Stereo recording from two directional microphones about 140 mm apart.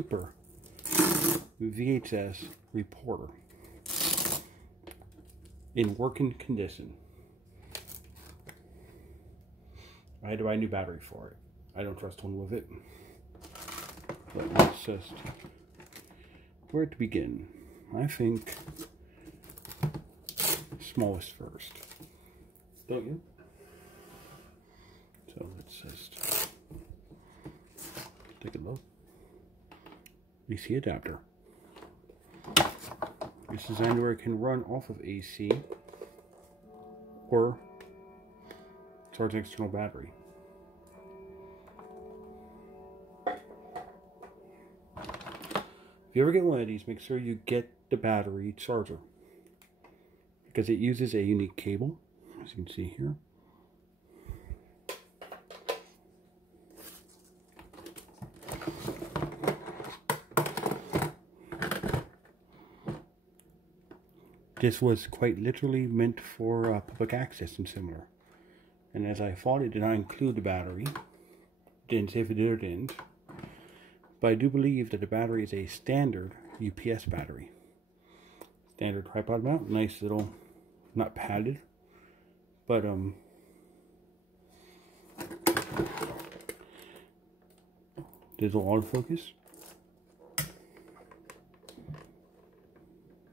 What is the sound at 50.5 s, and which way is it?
Speech, 60° right (ahead or behind).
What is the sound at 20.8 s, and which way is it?
Speech, 70° right (ahead or behind).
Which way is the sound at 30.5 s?
75° right (ahead or behind).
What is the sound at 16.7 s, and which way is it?
Speech, 60° right (ahead or behind).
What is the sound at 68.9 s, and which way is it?
Speech, 75° right (ahead or behind).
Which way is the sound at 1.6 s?
70° right (ahead or behind).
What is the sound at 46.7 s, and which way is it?
Speech, 60° right (ahead or behind).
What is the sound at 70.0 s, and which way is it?
Speech, 55° right (ahead or behind).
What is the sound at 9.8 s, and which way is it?
Speech, 50° right (ahead or behind).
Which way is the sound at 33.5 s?
90° right.